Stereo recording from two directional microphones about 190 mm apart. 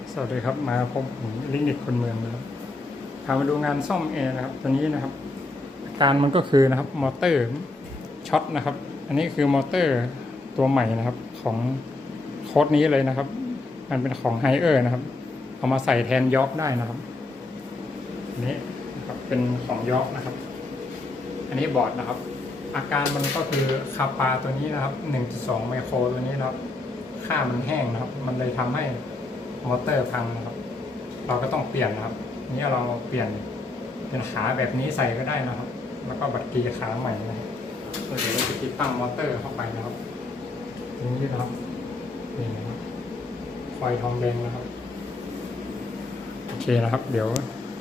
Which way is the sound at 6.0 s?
25° right (ahead or behind).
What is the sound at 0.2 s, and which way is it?
Speech, centre (ahead or behind).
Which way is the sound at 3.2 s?
Centre (ahead or behind).